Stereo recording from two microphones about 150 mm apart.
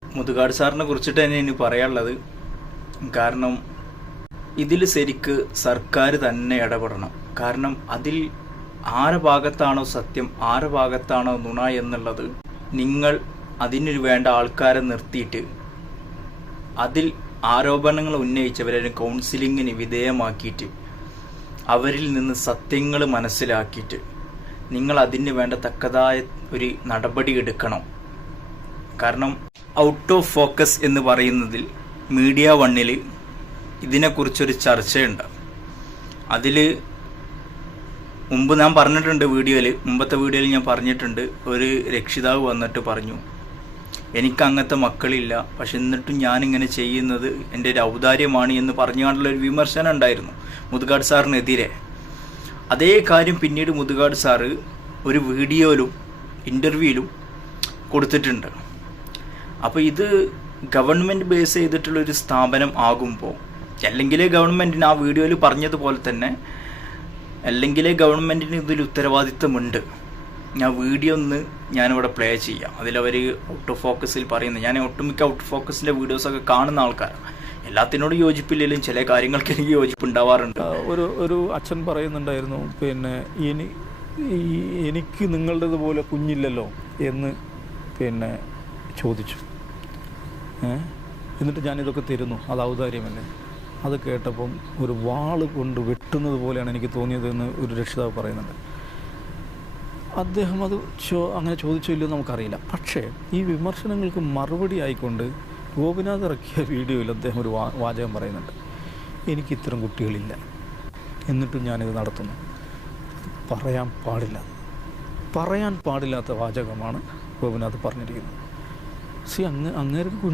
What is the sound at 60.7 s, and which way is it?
Speech, 10° left (ahead or behind).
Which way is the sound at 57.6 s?
10° left (ahead or behind).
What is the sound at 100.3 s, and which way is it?
Speech, centre (ahead or behind).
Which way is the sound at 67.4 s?
5° left (ahead or behind).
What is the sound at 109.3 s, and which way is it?
Speech, centre (ahead or behind).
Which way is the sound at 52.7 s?
15° left (ahead or behind).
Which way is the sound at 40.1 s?
10° left (ahead or behind).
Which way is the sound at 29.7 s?
15° left (ahead or behind).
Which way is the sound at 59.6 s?
10° left (ahead or behind).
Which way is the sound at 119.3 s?
Centre (ahead or behind).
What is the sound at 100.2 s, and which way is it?
Speech, centre (ahead or behind).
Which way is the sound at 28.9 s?
5° left (ahead or behind).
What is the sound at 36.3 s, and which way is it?
Speech, 15° left (ahead or behind).